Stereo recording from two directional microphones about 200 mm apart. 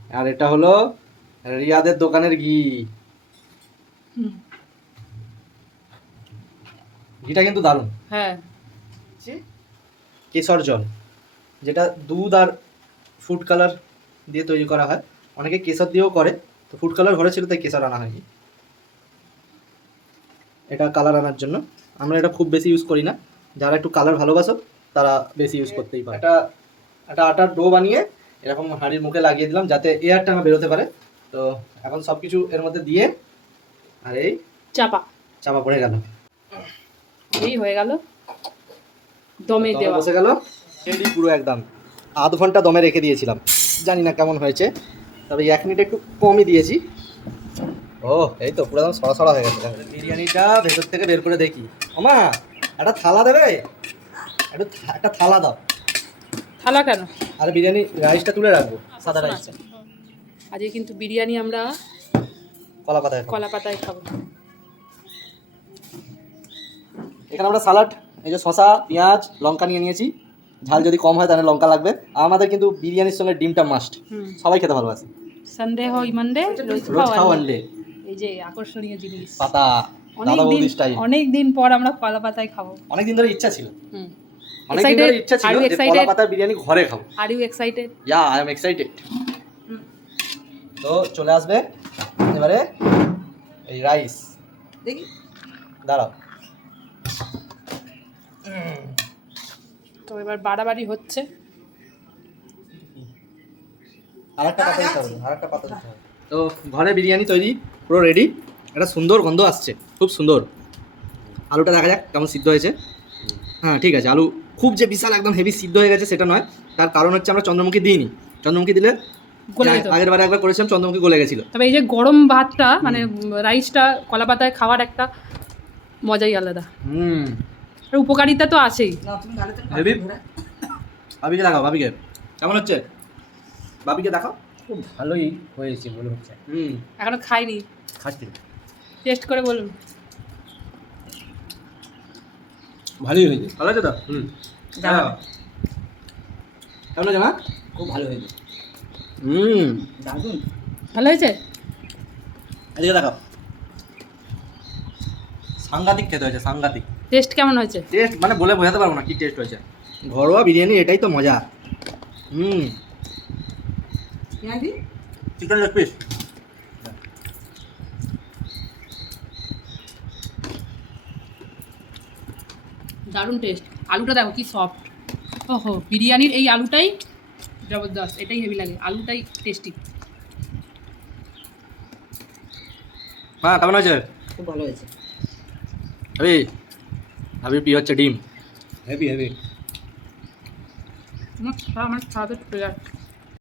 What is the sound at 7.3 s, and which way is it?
Speech, 25° right (ahead or behind).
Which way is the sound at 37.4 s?
Centre (ahead or behind).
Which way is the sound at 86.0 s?
15° right (ahead or behind).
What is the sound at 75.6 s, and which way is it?
Speech, centre (ahead or behind).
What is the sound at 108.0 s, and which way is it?
Speech, 45° right (ahead or behind).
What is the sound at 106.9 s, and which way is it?
Speech, 20° right (ahead or behind).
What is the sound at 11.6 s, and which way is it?
Speech, 25° right (ahead or behind).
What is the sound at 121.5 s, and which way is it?
Speech, 10° left (ahead or behind).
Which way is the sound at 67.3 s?
10° right (ahead or behind).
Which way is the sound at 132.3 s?
40° right (ahead or behind).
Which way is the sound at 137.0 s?
5° left (ahead or behind).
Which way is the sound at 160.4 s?
45° right (ahead or behind).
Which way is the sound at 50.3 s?
45° right (ahead or behind).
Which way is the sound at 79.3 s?
15° right (ahead or behind).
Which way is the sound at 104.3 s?
45° left (ahead or behind).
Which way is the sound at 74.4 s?
20° right (ahead or behind).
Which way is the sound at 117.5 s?
50° right (ahead or behind).